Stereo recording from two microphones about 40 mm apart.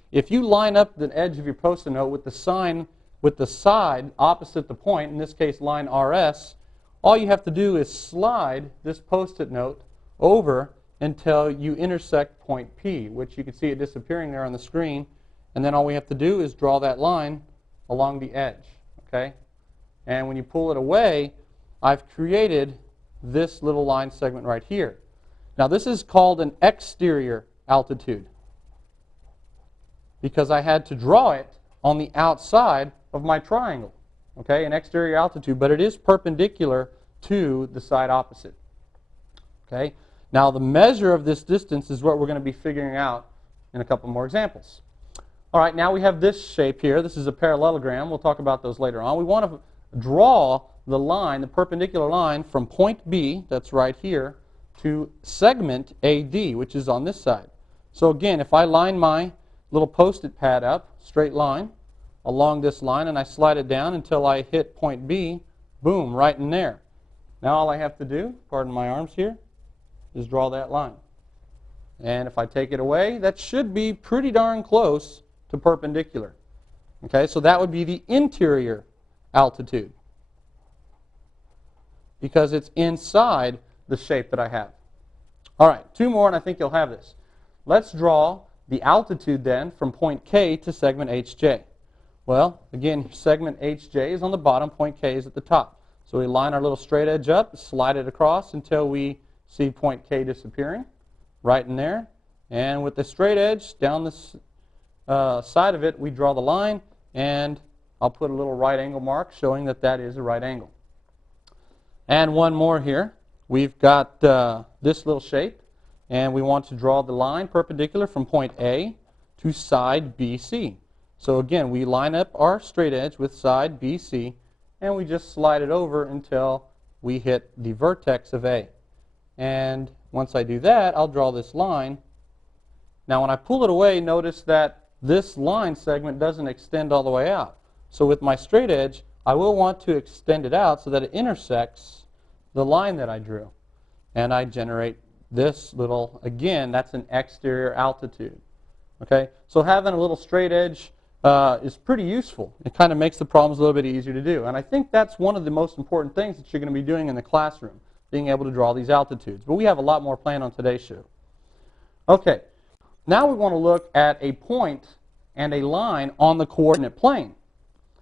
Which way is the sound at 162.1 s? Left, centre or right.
Centre.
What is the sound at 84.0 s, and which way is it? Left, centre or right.
Speech, centre.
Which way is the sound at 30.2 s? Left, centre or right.
Right.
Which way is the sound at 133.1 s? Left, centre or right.
Centre.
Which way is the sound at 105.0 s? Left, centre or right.
Centre.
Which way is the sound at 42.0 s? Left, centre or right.
Centre.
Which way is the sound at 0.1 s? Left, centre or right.
Right.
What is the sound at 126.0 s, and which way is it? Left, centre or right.
A man's voice, centre.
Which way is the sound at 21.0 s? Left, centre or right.
Centre.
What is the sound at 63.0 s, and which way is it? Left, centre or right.
Speech, right.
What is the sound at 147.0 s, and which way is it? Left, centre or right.
A man's voice, centre.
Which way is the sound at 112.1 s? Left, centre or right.
Right.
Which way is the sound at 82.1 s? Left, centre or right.
Centre.